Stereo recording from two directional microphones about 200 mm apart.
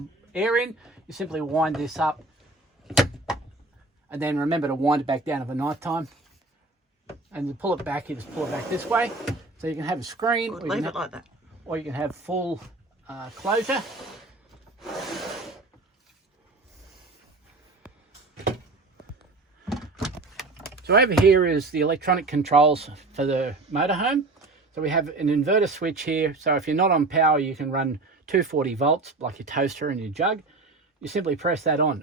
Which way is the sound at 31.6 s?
50° right (ahead or behind).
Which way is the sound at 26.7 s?
40° right (ahead or behind).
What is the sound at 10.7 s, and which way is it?
Speech, centre (ahead or behind).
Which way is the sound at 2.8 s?
Centre (ahead or behind).